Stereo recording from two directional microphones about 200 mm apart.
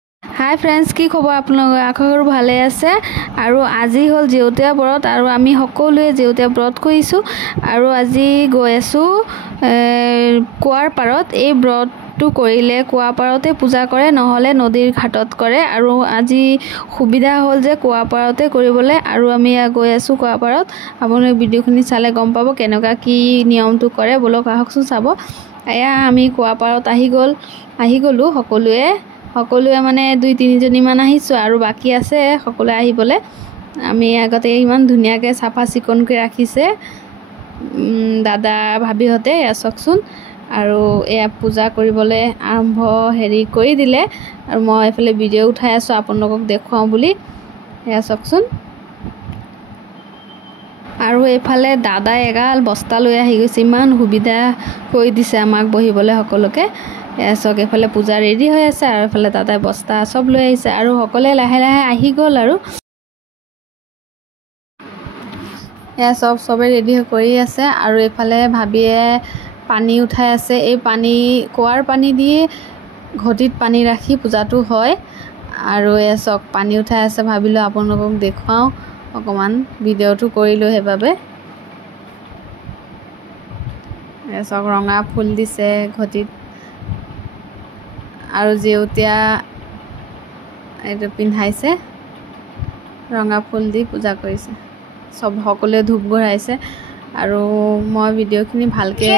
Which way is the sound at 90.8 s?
20° right (ahead or behind).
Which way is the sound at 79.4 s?
30° right (ahead or behind).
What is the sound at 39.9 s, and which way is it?
A woman's voice, 35° right (ahead or behind).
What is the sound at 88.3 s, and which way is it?
Speech, 20° right (ahead or behind).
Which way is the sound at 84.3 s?
20° right (ahead or behind).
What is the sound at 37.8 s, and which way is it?
A woman's voice, 25° right (ahead or behind).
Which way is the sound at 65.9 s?
20° right (ahead or behind).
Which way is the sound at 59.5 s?
35° right (ahead or behind).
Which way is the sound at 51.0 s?
40° right (ahead or behind).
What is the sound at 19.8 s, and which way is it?
A woman's voice, 45° right (ahead or behind).